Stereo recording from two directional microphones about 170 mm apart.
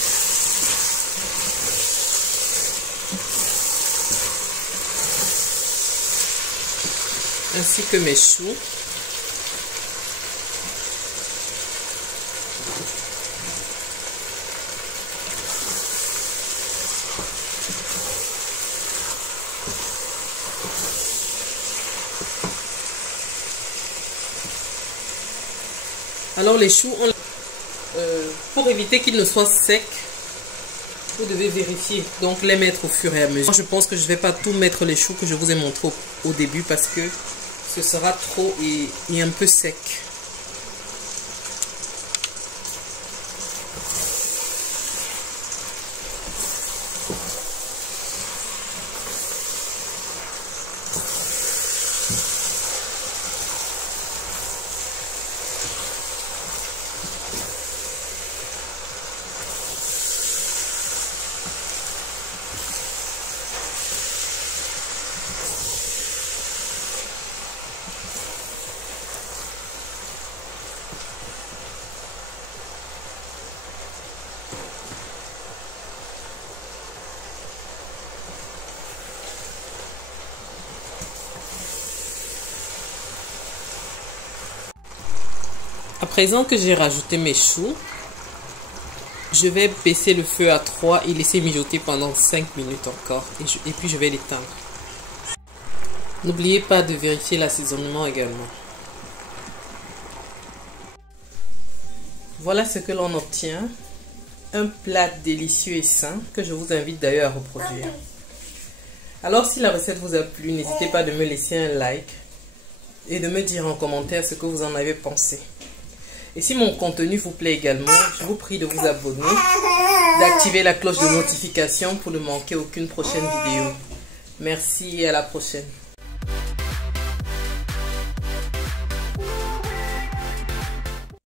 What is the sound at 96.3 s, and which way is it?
Speech, 25° left (ahead or behind).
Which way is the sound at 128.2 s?
Centre (ahead or behind).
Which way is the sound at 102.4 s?
Centre (ahead or behind).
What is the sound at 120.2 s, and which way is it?
Speech, 5° left (ahead or behind).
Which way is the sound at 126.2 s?
Centre (ahead or behind).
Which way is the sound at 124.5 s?
10° left (ahead or behind).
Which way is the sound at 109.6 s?
15° left (ahead or behind).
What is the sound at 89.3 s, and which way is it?
Speech, 40° left (ahead or behind).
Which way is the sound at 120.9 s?
35° left (ahead or behind).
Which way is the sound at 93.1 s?
35° left (ahead or behind).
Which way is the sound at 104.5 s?
15° left (ahead or behind).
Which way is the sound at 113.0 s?
15° left (ahead or behind).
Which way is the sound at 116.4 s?
10° left (ahead or behind).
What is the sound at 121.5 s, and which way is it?
Speech, 15° left (ahead or behind).